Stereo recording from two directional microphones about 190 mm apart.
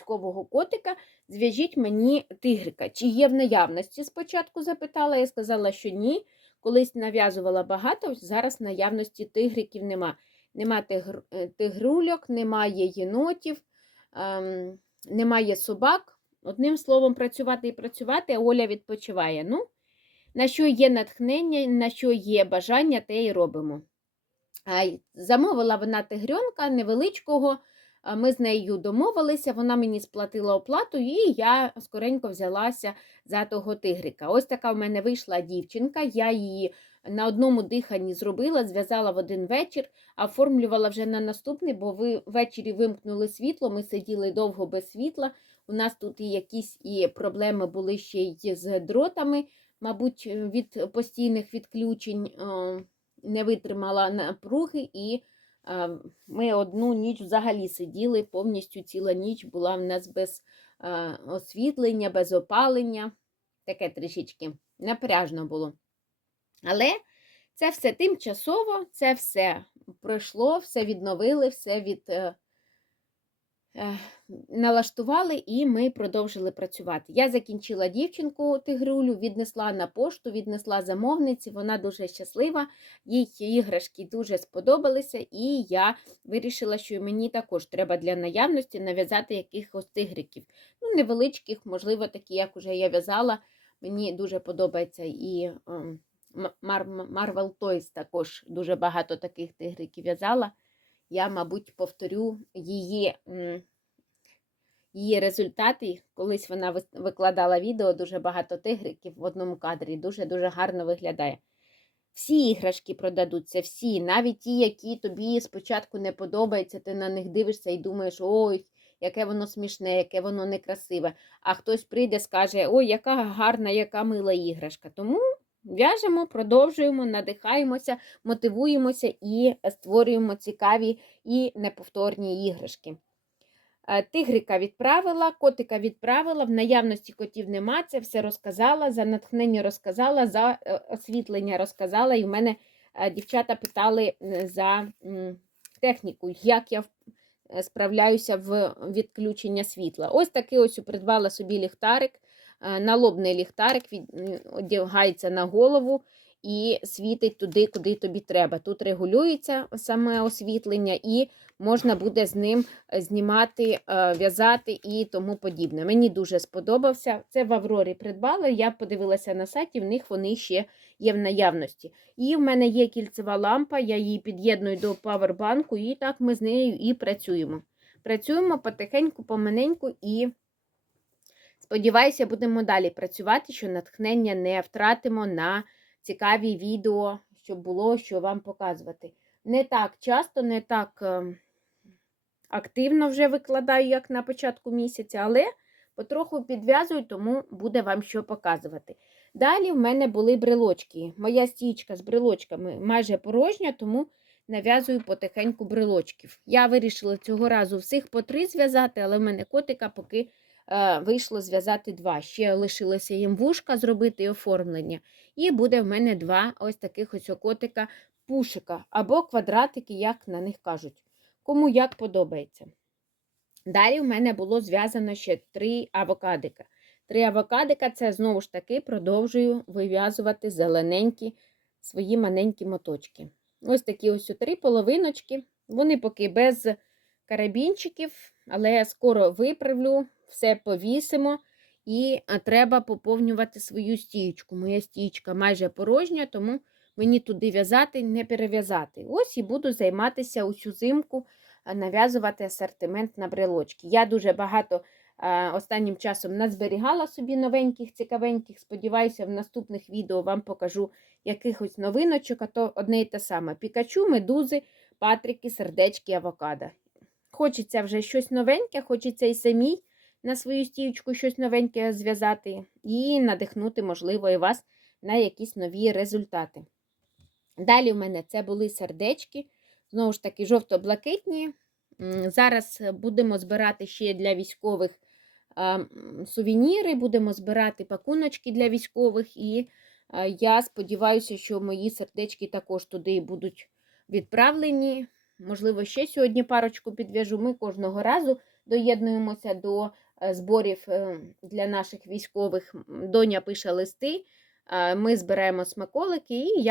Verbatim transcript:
казкового котика, зв'яжіть мені тигрика. Чи є в наявності? Спочатку запитала, я сказала, що ні. Колись нав'язувала багато, зараз наявності тигриків нема. Нема тигр... тигрульок, немає єнотів, ем... немає собак. Одним словом, працювати і працювати, а Оля відпочиває. Ну, на що є натхнення, на що є бажання, те і робимо. Замовила вона тигренка невеличкого, ми з нею домовилися, вона мені сплатила оплату і я скоренько взялася за того тигрика. Ось така в мене вийшла дівчинка, я її на одному диханні зробила, зв'язала в один вечір, оформлювала вже на наступний, бо ви ввечері вимкнули світло, ми сиділи довго без світла, у нас тут і якісь і проблеми були ще й з дротами, мабуть, від постійних відключень. Не витримала напруги, і а, ми одну ніч взагалі сиділи, повністю ціла ніч була в нас без а, освітлення, без опалення. Таке трішечки напряжно було. Але це все тимчасово, це все пройшло, все відновили, все від, е, е, налаштували, і ми продовжили працювати. Я закінчила дівчинку тигрулю, віднесла на пошту, віднесла замовниці, вона дуже щаслива, їй іграшки дуже сподобалися, і я вирішила, що мені також треба для наявності нав'язати якихось тигриків. Ну, невеличких, можливо, такі, як уже я в'язала, мені дуже подобається і Marvel Toys також дуже багато таких тигриків в'язала. Я, мабуть, повторю її Її результати, колись вона викладала відео, дуже багато тигриків в одному кадрі, дуже-дуже гарно виглядає. Всі іграшки продадуться, всі, навіть ті, які тобі спочатку не подобаються, ти на них дивишся і думаєш, ой, яке воно смішне, яке воно некрасиве. А хтось прийде, скаже, ой, яка гарна, яка мила іграшка. Тому в'яжемо, продовжуємо, надихаємося, мотивуємося і створюємо цікаві і неповторні іграшки. Тигрика відправила, котика відправила, в наявності котів нема, це все розказала, за натхнення розказала, за освітлення розказала. І в мене дівчата питали за техніку, як я справляюся в відключення світла. Ось такий ось придбала собі ліхтарик, налобний ліхтарик, одягається на голову і світить туди, куди тобі треба. Тут регулюється саме освітлення і можна буде з ним знімати, в'язати і тому подібне. Мені дуже сподобався. Це в Аврорі придбала, я подивилася на сайті, в них вони ще є в наявності. І в мене є кільцева лампа, я її під'єдную до павербанку і так ми з нею і працюємо. Працюємо потихеньку, поманеньку і сподіваюся, будемо далі працювати, що натхнення не втратимо на цікаві відео, щоб було що вам показувати. Не так часто, не так активно вже викладаю, як на початку місяця, але потроху підв'язую, тому буде вам що показувати. Далі в мене були брелочки. Моя стічка з брелочками майже порожня, тому нав'язую потихеньку брелочків. Я вирішила цього разу всіх по три зв'язати, але в мене котика поки е, вийшло зв'язати два. Ще лишилося їм вушка зробити і оформлення. І буде в мене два ось таких ось котика пушика, або квадратики, як на них кажуть. Кому як подобається. Далі в мене було зв'язано ще три авокадика. Три авокадика – це знову ж таки продовжую вив'язувати зелененькі свої маленькі моточки. Ось такі ось три половиночки. Вони поки без карабінчиків, але я скоро виправлю, все повісимо. І треба поповнювати свою стіючку. Моя стіючка майже порожня, тому мені туди в'язати, не перев'язати. Ось і буду займатися усю зимку, нав'язувати асортимент на брелочки. Я дуже багато останнім часом назберігала собі новеньких, цікавеньких. Сподіваюся, в наступних відео вам покажу якихось новиночок, а то одне і те саме. Пікачу, медузи, патрики, сердечки, авокадо. Хочеться вже щось новеньке, хочеться і самій на свою стіючку щось новеньке зв'язати і надихнути, можливо, і вас на якісь нові результати. Далі в мене це були сердечки, знову ж таки, жовто-блакитні. Зараз будемо збирати ще для військових е, сувеніри, будемо збирати пакуночки для військових, і е, я сподіваюся, що мої сердечки також туди будуть відправлені. Можливо, ще сьогодні парочку підв'яжу. Ми кожного разу доєднуємося до зборів для наших військових. Доня пише листи, ми збираємо смаколики, і я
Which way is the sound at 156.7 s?
20° right (ahead or behind).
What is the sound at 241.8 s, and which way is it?
Speech, 55° right (ahead or behind).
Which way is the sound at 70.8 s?
25° left (ahead or behind).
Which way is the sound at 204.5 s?
45° right (ahead or behind).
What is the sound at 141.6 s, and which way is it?
Speech, 30° right (ahead or behind).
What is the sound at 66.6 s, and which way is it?
Speech, 40° left (ahead or behind).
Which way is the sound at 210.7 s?
20° right (ahead or behind).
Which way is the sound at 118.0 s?
20° left (ahead or behind).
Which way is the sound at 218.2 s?
30° right (ahead or behind).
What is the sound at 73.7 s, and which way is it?
Speech, 30° left (ahead or behind).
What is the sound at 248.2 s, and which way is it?
Speech, 30° right (ahead or behind).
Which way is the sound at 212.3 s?
50° right (ahead or behind).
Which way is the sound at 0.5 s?
30° left (ahead or behind).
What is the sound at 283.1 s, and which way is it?
Speech, 60° right (ahead or behind).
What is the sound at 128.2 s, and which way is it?
Speech, 20° right (ahead or behind).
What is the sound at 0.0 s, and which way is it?
Speech, 15° left (ahead or behind).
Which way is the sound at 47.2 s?
30° left (ahead or behind).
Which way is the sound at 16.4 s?
35° left (ahead or behind).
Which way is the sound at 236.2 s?
40° right (ahead or behind).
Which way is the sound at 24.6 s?
30° left (ahead or behind).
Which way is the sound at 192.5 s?
10° right (ahead or behind).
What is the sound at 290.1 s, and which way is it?
Speech, 25° right (ahead or behind).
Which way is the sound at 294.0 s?
60° right (ahead or behind).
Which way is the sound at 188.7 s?
20° right (ahead or behind).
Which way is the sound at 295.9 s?
25° right (ahead or behind).